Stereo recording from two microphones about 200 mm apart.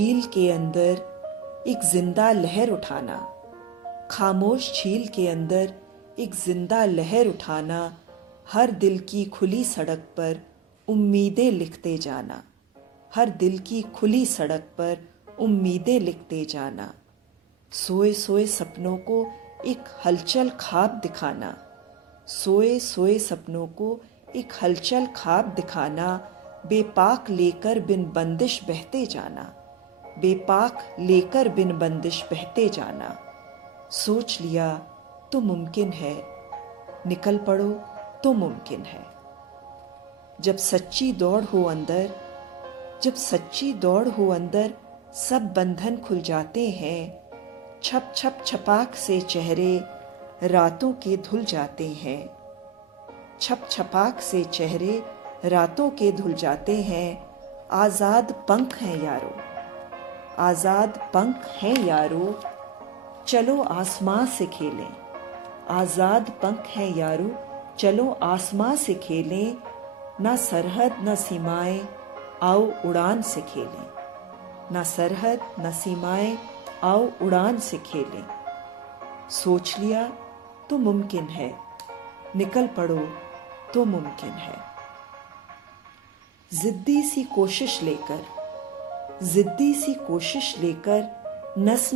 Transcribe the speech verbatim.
झील के अंदर एक जिंदा लहर उठाना, खामोश झील के अंदर एक जिंदा लहर उठाना, हर दिल की खुली सड़क पर उम्मीदें लिखते जाना, हर दिल की खुली सड़क पर उम्मीदें लिखते जाना, सोए सोए सपनों को एक हलचल ख्वाब दिखाना, सोए सोए सपनों को एक हलचल ख्वाब दिखाना, बेपाक लेकर बिन बंदिश बहते जाना, बेपाक लेकर बिन बंदिश बहते जाना। सोच लिया तो मुमकिन है, निकल पड़ो तो मुमकिन है। जब सच्ची दौड़ हो अंदर, जब सच्ची दौड़ हो अंदर, सब बंधन खुल जाते हैं, छप छप छपाक से चेहरे रातों के धुल जाते हैं, छप छपाक से चेहरे रातों के धुल जाते हैं। आज़ाद पंख हैं यारो, आज़ाद पंख हैं यारो, चलो आसमां से खेलें, आज़ाद पंख हैं यारो, चलो आसमां से खेलें, ना सरहद न सीमाएं, आओ उड़ान से खेलें, ना सरहद न सीमाएं, आओ उड़ान से खेलें। सोच लिया तो मुमकिन है, निकल पड़ो तो मुमकिन है। जिद्दी सी कोशिश लेकर, जिद्दी सी कोशिश लेकर नस्ल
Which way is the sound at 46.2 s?
40° right (ahead or behind).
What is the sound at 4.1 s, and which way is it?
A woman's voice, 45° right (ahead or behind).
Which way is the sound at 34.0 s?
40° right (ahead or behind).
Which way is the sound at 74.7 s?
40° right (ahead or behind).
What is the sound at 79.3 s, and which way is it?
Speech, 40° right (ahead or behind).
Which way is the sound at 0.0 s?
45° right (ahead or behind).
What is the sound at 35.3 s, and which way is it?
Speech, 40° right (ahead or behind).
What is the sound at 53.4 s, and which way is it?
A woman's voice, 40° right (ahead or behind).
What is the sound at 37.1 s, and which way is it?
Music, 40° right (ahead or behind).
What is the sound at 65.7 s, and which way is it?
A woman's voice, 40° right (ahead or behind).